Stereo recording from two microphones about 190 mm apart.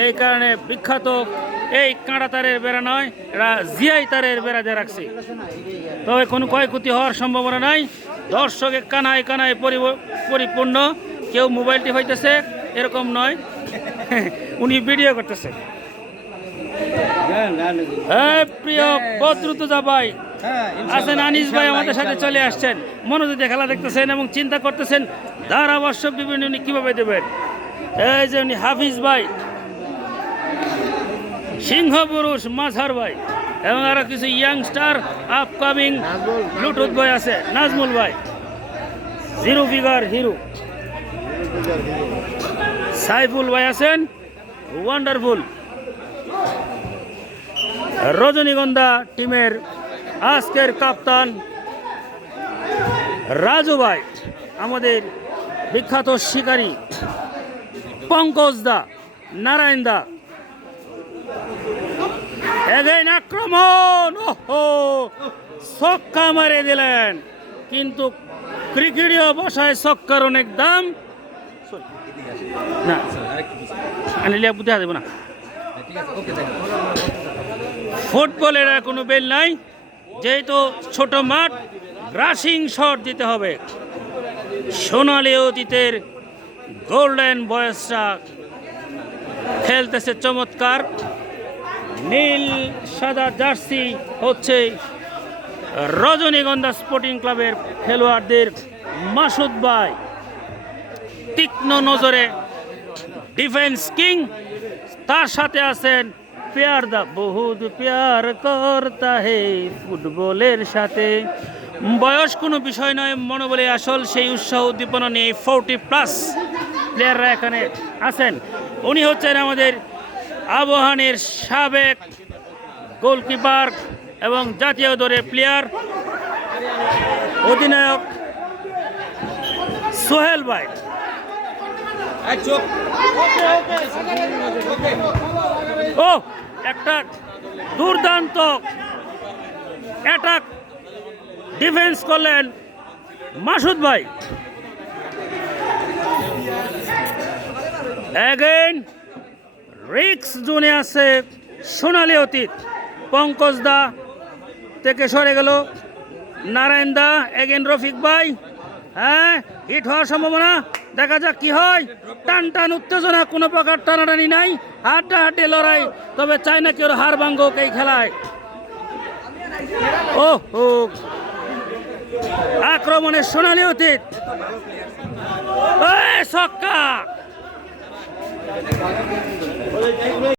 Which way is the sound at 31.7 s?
5° left (ahead or behind).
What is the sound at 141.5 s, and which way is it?
A man's voice, 15° left (ahead or behind).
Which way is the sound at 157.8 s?
15° left (ahead or behind).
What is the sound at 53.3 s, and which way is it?
A man's voice, 15° left (ahead or behind).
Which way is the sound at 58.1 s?
25° left (ahead or behind).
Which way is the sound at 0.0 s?
20° left (ahead or behind).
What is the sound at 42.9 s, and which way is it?
Speech, 10° left (ahead or behind).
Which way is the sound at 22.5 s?
5° left (ahead or behind).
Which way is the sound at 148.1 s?
10° left (ahead or behind).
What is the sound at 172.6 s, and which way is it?
A man's voice, 15° left (ahead or behind).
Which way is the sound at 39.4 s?
10° left (ahead or behind).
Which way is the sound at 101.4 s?
5° left (ahead or behind).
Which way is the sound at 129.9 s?
15° left (ahead or behind).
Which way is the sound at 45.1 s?
10° left (ahead or behind).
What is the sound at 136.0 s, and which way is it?
A man's voice, 10° left (ahead or behind).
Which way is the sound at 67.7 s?
20° left (ahead or behind).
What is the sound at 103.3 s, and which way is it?
A man's voice, centre (ahead or behind).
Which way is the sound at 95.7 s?
Centre (ahead or behind).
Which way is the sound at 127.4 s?
20° left (ahead or behind).